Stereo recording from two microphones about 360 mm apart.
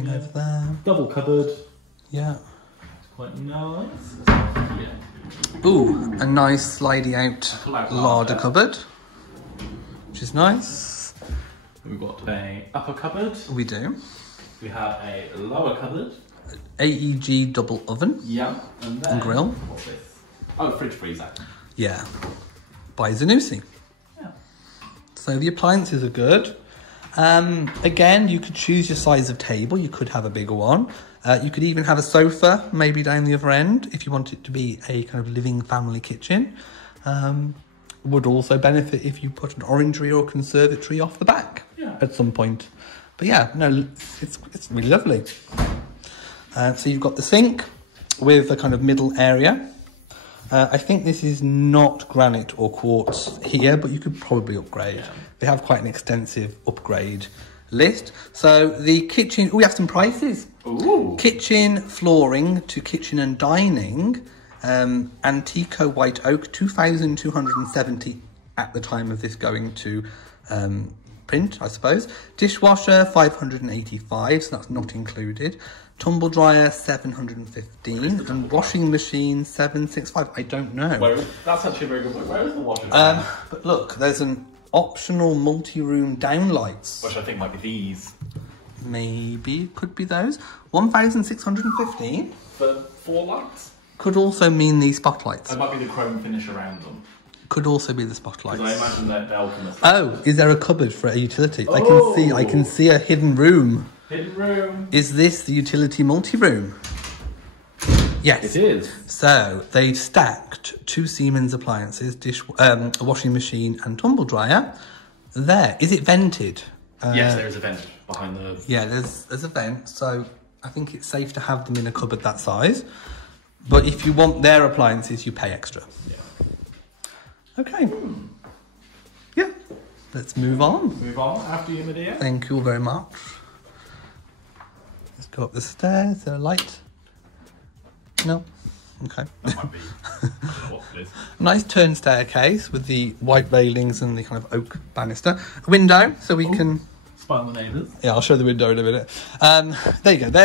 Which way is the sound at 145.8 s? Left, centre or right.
Centre.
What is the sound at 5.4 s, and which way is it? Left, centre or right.
Speech, centre.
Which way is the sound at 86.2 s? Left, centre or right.
Centre.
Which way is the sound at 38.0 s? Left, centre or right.
Left.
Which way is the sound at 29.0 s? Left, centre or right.
Centre.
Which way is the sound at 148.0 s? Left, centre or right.
Centre.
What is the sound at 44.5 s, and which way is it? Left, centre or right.
Speech, left.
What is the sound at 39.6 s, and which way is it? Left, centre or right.
Speech, left.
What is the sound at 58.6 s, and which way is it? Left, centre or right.
Speech, centre.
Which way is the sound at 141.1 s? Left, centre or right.
Centre.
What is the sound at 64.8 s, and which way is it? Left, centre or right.
Speech, centre.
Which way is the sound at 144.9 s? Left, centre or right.
Centre.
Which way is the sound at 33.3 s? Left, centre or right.
Left.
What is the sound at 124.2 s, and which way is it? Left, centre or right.
Speech, left.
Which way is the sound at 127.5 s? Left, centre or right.
Left.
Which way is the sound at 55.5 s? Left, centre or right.
Left.